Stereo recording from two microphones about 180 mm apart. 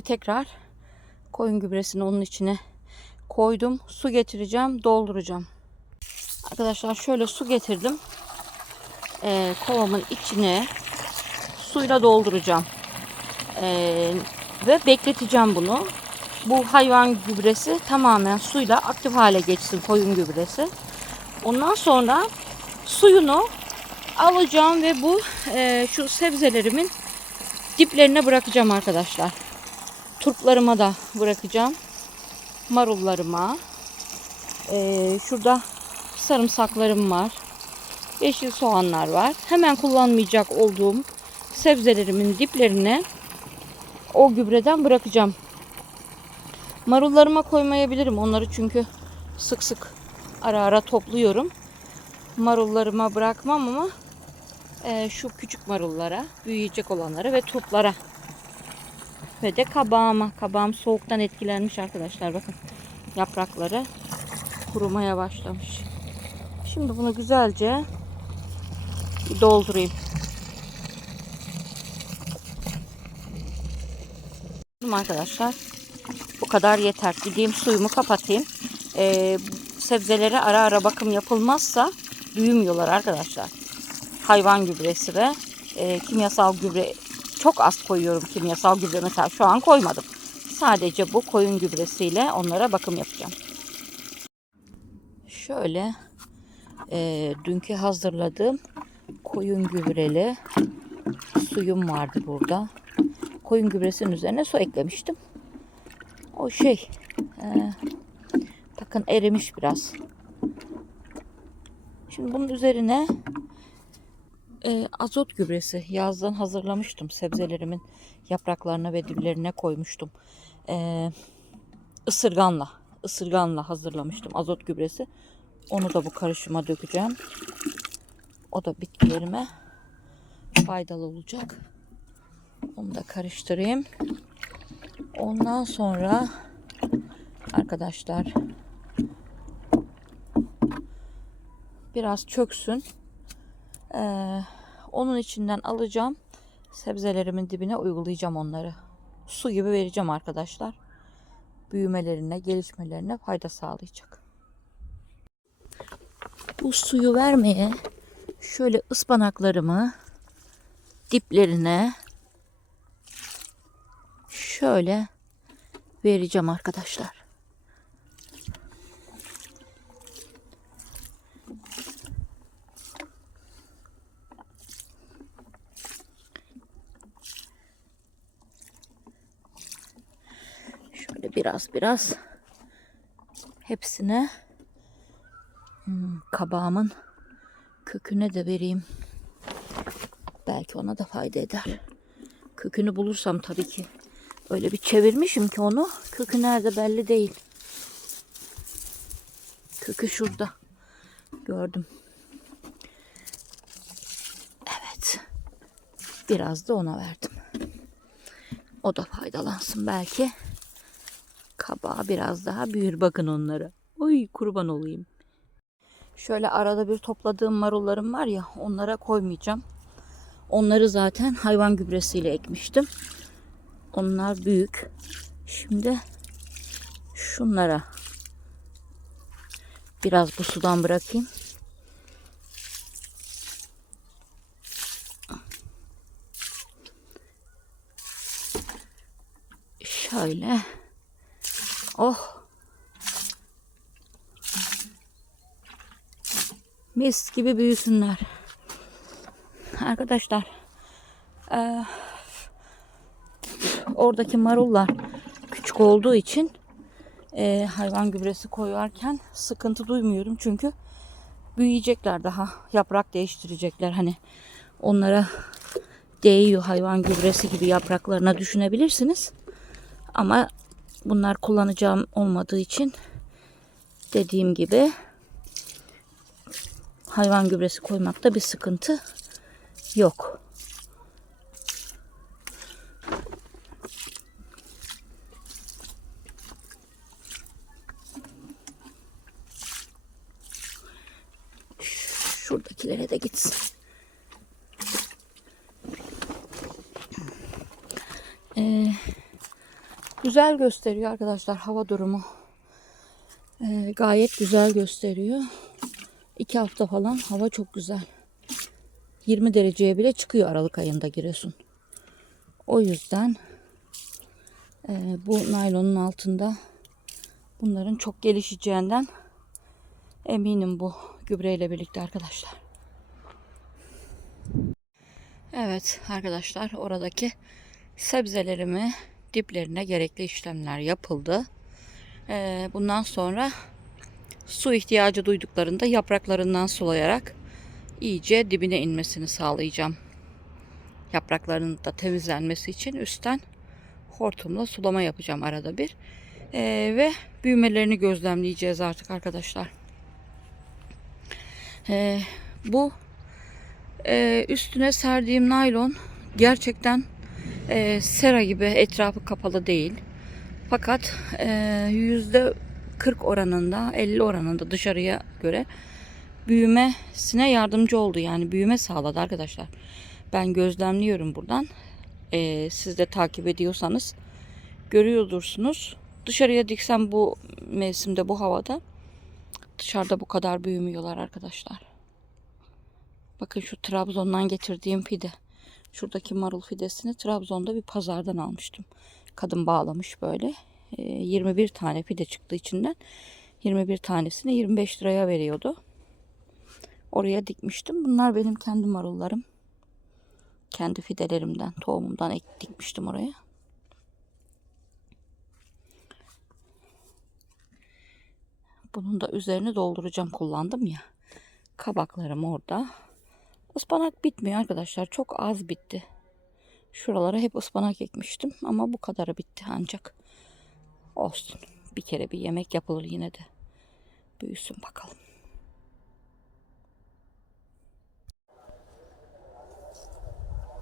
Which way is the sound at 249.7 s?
10° left (ahead or behind).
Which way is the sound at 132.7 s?
Centre (ahead or behind).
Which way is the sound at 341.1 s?
10° left (ahead or behind).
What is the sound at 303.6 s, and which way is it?
Speech, 20° right (ahead or behind).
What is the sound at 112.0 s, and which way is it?
Speech, 5° right (ahead or behind).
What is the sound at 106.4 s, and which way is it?
Speech, 10° right (ahead or behind).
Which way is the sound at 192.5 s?
5° right (ahead or behind).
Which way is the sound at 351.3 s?
10° left (ahead or behind).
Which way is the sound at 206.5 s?
15° left (ahead or behind).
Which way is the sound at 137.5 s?
5° right (ahead or behind).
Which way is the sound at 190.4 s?
20° left (ahead or behind).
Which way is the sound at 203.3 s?
55° left (ahead or behind).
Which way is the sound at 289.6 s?
Centre (ahead or behind).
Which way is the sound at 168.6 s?
20° right (ahead or behind).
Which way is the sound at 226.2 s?
5° left (ahead or behind).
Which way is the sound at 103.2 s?
10° right (ahead or behind).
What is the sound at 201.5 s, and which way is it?
Speech, 15° left (ahead or behind).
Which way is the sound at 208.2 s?
Centre (ahead or behind).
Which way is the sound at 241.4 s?
10° left (ahead or behind).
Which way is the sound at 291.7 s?
25° left (ahead or behind).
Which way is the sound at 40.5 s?
15° right (ahead or behind).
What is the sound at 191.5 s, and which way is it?
Speech, 5° left (ahead or behind).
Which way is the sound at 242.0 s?
10° left (ahead or behind).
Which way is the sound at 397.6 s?
5° right (ahead or behind).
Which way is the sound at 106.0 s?
Centre (ahead or behind).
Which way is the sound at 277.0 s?
15° left (ahead or behind).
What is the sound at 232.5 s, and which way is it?
Drip, 5° left (ahead or behind).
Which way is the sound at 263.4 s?
10° right (ahead or behind).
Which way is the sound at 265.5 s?
15° right (ahead or behind).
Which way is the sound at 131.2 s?
35° left (ahead or behind).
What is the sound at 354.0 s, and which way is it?
Speech, 10° left (ahead or behind).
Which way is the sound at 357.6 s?
5° left (ahead or behind).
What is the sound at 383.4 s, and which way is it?
Speech, 5° left (ahead or behind).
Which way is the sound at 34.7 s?
15° left (ahead or behind).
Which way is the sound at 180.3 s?
20° right (ahead or behind).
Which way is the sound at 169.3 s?
Centre (ahead or behind).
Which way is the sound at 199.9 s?
5° right (ahead or behind).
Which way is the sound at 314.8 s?
25° right (ahead or behind).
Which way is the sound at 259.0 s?
10° right (ahead or behind).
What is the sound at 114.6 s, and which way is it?
Speech, 30° left (ahead or behind).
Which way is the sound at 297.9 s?
20° left (ahead or behind).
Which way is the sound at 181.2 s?
10° right (ahead or behind).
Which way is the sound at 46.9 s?
5° right (ahead or behind).